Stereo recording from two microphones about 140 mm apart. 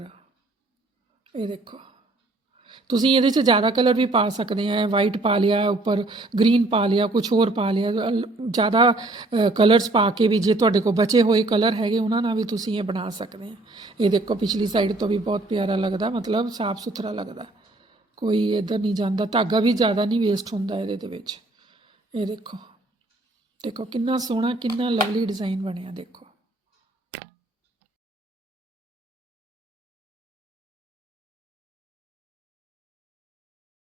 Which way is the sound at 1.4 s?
35° right (ahead or behind).